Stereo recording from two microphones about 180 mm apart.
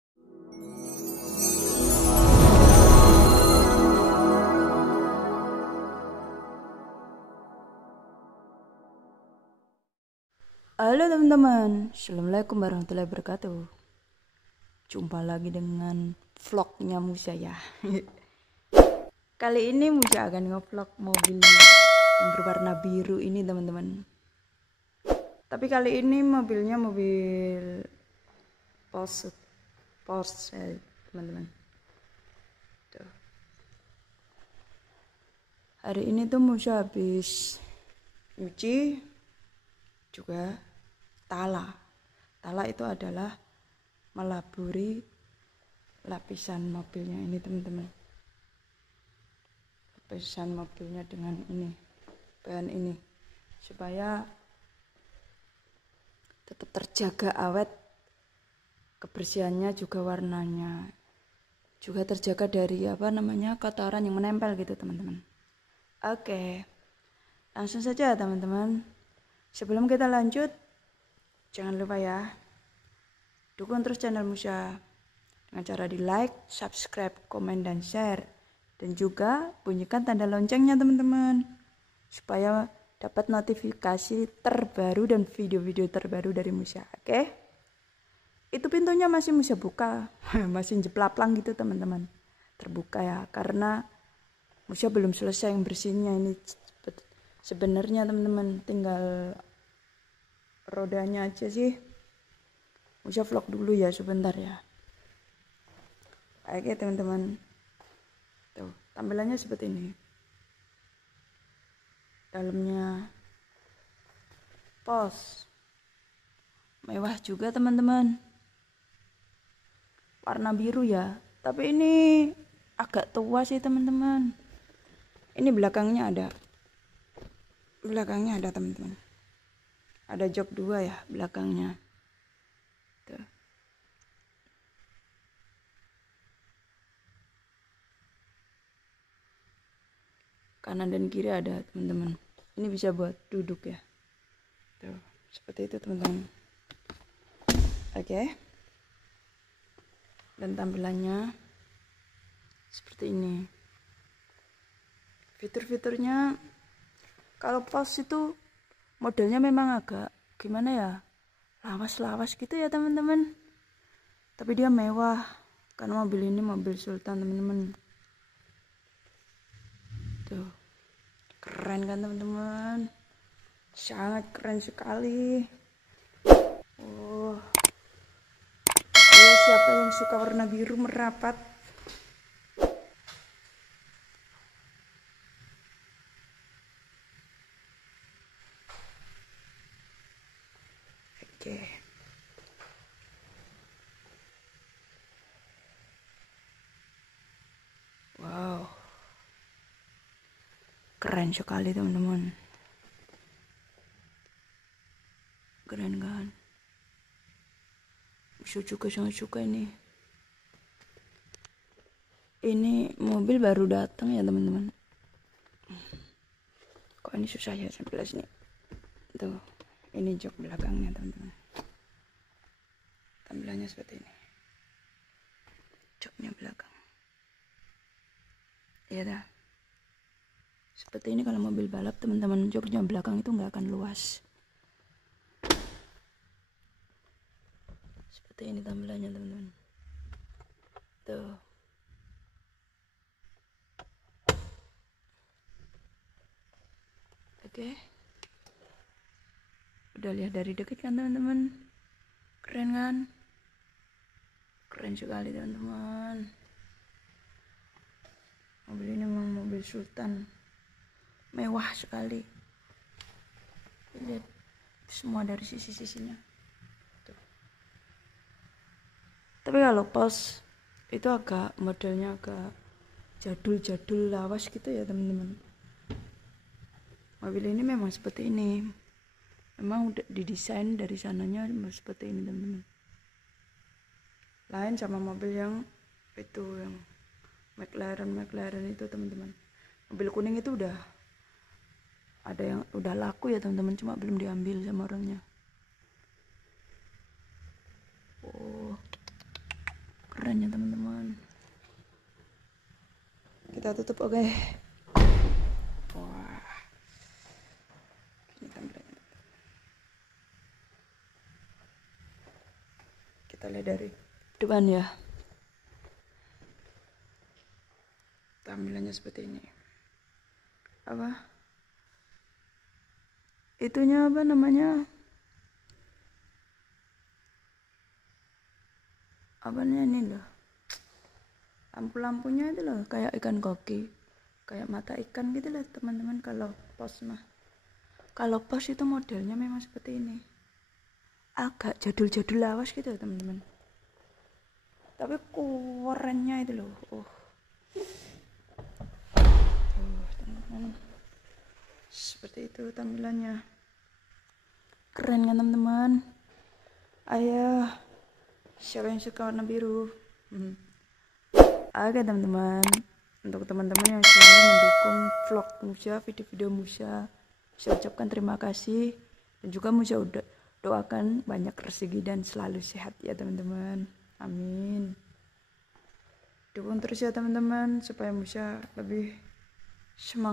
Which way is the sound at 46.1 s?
10° right (ahead or behind).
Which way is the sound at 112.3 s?
15° left (ahead or behind).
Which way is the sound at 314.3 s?
25° left (ahead or behind).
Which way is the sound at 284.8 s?
5° right (ahead or behind).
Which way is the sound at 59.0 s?
10° right (ahead or behind).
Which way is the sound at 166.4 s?
5° left (ahead or behind).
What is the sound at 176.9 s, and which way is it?
Speech, 10° left (ahead or behind).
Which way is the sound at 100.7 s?
20° left (ahead or behind).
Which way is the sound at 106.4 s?
10° left (ahead or behind).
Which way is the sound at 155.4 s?
10° left (ahead or behind).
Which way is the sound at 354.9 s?
20° left (ahead or behind).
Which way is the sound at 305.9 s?
5° right (ahead or behind).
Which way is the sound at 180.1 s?
5° left (ahead or behind).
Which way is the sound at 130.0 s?
5° right (ahead or behind).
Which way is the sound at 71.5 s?
5° left (ahead or behind).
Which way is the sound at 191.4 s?
15° left (ahead or behind).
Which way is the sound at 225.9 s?
15° left (ahead or behind).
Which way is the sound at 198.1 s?
Centre (ahead or behind).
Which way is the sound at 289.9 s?
Centre (ahead or behind).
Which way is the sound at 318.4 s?
Centre (ahead or behind).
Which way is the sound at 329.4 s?
15° left (ahead or behind).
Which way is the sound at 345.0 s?
10° left (ahead or behind).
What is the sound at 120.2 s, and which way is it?
A woman's voice, 10° left (ahead or behind).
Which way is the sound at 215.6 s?
15° right (ahead or behind).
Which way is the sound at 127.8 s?
5° right (ahead or behind).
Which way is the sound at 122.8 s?
15° right (ahead or behind).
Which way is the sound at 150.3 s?
10° left (ahead or behind).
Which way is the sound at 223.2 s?
5° left (ahead or behind).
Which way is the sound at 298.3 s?
5° right (ahead or behind).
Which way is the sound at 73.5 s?
10° left (ahead or behind).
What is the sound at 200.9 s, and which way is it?
Speech, 10° left (ahead or behind).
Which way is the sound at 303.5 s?
15° right (ahead or behind).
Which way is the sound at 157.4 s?
15° left (ahead or behind).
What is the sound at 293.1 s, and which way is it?
Speech, centre (ahead or behind).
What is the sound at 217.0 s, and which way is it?
Speech, 5° left (ahead or behind).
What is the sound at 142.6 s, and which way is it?
Speech, 5° left (ahead or behind).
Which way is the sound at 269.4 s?
15° left (ahead or behind).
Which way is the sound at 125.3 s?
5° right (ahead or behind).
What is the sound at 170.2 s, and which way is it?
Speech, 10° right (ahead or behind).